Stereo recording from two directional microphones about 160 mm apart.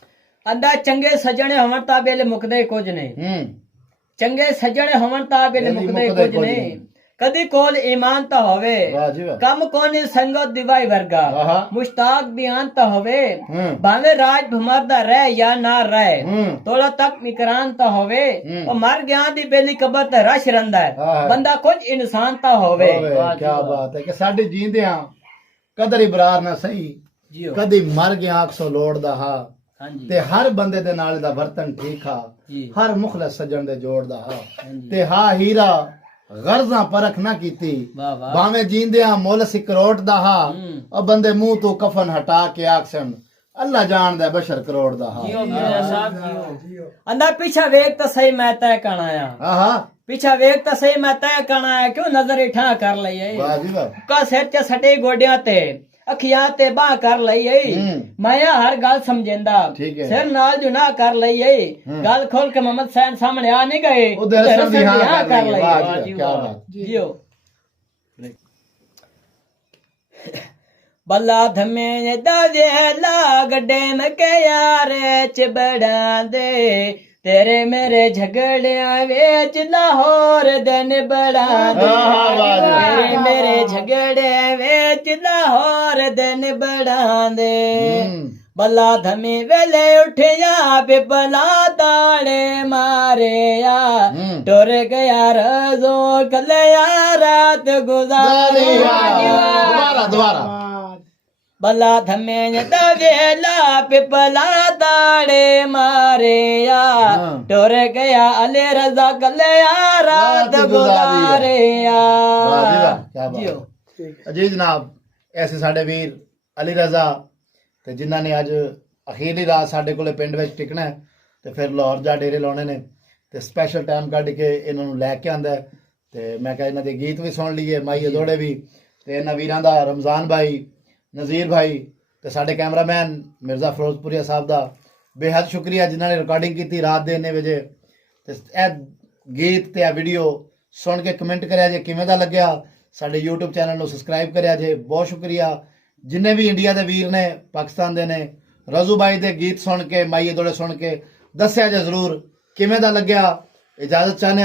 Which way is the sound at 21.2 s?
20° left (ahead or behind).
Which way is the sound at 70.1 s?
15° left (ahead or behind).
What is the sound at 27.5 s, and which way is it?
A man's voice, 25° right (ahead or behind).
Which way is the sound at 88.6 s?
15° left (ahead or behind).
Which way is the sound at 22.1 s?
15° left (ahead or behind).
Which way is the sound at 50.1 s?
15° left (ahead or behind).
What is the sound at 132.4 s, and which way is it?
A man's voice, 15° right (ahead or behind).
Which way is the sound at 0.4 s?
20° left (ahead or behind).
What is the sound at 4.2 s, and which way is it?
Speech, 15° left (ahead or behind).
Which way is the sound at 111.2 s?
10° left (ahead or behind).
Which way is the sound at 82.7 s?
20° left (ahead or behind).